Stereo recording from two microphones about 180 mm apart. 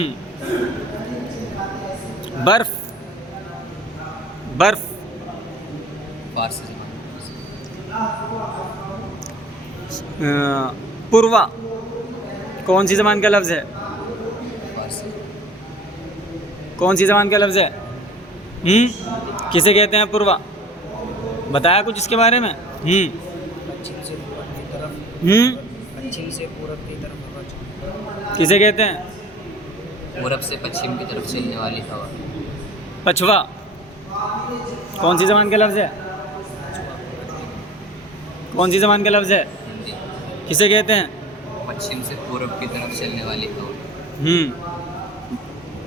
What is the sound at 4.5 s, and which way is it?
A man's voice, centre (ahead or behind).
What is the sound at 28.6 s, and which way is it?
A man's voice, 40° left (ahead or behind).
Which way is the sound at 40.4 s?
30° left (ahead or behind).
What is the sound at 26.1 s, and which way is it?
Speech, 40° left (ahead or behind).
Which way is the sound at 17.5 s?
35° left (ahead or behind).